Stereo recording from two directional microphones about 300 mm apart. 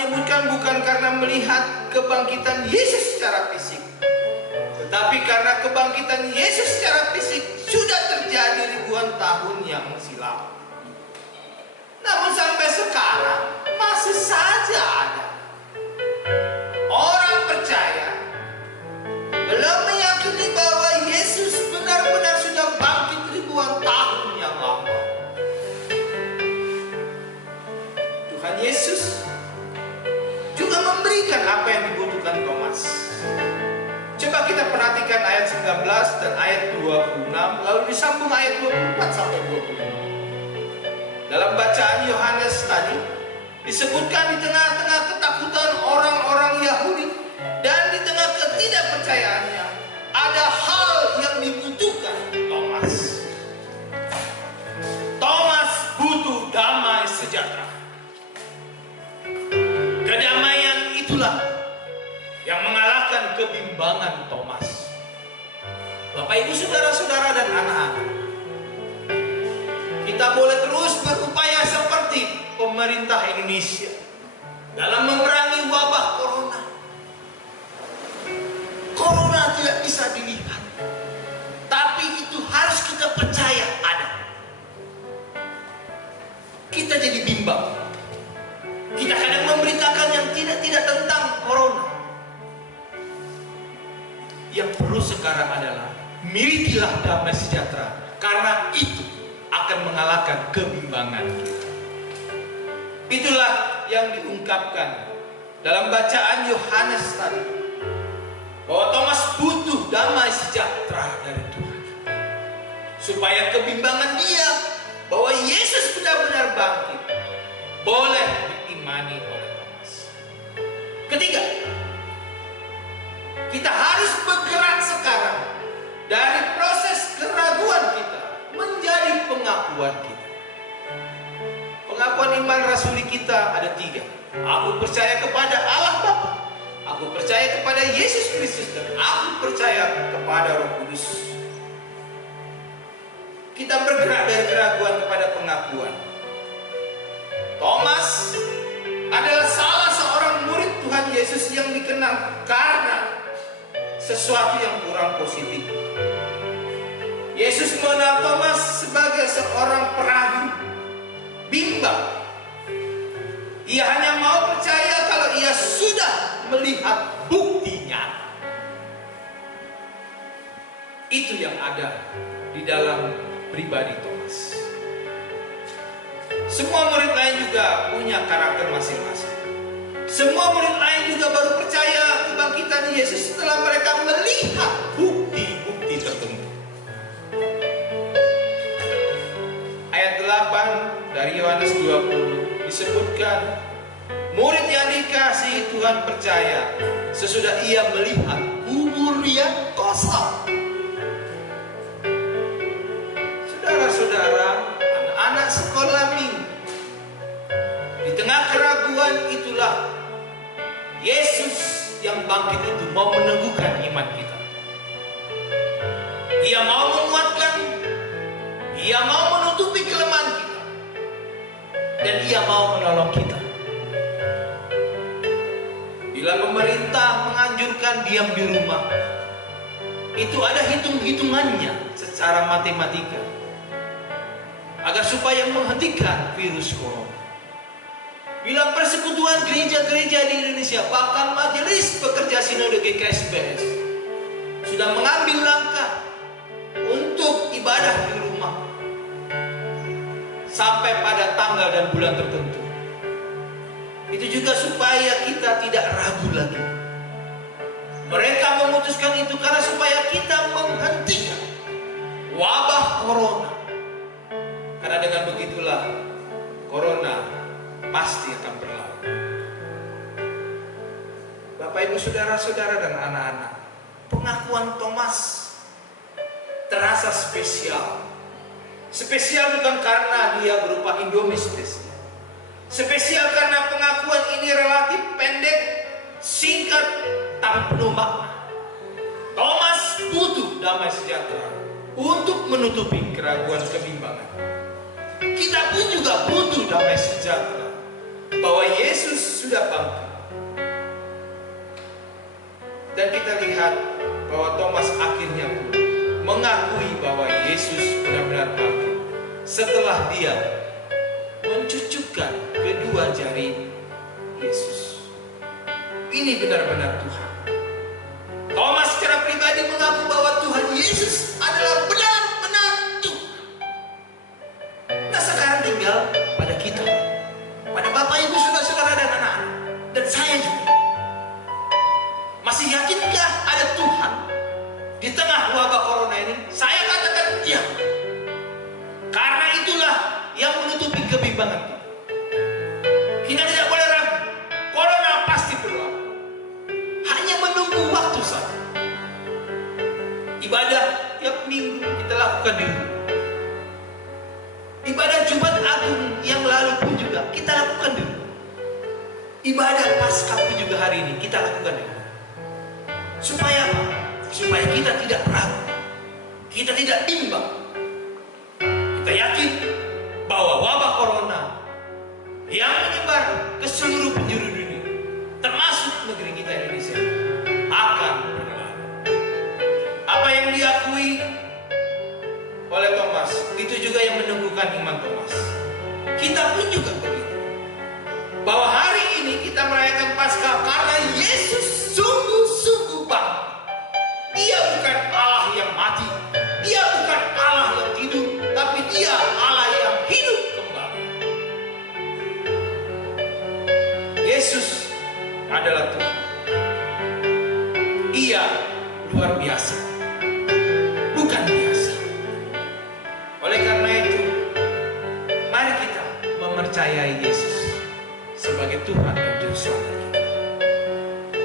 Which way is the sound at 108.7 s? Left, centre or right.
Centre.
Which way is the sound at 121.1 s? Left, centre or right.
Centre.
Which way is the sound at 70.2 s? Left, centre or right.
Centre.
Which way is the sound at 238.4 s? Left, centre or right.
Centre.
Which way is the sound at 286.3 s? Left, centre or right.
Centre.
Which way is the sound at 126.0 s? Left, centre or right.
Centre.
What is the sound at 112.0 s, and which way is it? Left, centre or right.
Music, centre.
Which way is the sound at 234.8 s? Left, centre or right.
Centre.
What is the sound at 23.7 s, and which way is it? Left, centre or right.
Music, centre.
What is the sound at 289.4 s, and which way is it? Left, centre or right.
A man's voice, centre.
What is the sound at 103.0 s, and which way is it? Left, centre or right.
A man's voice, centre.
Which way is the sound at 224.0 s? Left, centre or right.
Centre.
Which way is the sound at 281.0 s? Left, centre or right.
Centre.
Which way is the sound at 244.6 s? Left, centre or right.
Centre.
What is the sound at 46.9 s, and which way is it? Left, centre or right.
Music, centre.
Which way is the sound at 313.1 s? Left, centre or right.
Centre.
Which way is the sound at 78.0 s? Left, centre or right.
Centre.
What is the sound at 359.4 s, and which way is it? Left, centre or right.
Music, centre.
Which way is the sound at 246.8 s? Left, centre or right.
Centre.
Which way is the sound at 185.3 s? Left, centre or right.
Centre.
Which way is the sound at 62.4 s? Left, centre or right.
Centre.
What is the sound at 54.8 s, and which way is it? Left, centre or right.
Music, centre.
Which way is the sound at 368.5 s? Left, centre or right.
Centre.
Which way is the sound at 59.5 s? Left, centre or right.
Centre.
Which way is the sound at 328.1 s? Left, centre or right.
Centre.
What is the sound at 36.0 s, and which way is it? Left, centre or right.
Speech, centre.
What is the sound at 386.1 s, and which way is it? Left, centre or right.
Music, centre.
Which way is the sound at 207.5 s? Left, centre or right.
Centre.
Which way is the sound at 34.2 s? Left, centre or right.
Centre.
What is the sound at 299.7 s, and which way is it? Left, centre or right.
Music, centre.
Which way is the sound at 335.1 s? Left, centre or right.
Centre.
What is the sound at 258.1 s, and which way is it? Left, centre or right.
A man's voice, centre.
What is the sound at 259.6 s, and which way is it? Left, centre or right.
Music, centre.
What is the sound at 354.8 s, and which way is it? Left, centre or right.
A man's voice, centre.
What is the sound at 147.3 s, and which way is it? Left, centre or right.
Music, centre.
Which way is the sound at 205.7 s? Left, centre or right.
Centre.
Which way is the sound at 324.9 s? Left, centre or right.
Centre.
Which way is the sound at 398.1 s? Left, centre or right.
Centre.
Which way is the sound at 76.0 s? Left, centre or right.
Centre.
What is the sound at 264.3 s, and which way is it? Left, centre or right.
A man's voice, centre.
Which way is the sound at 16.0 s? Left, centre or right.
Centre.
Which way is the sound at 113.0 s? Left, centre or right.
Centre.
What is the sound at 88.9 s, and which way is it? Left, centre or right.
Music, centre.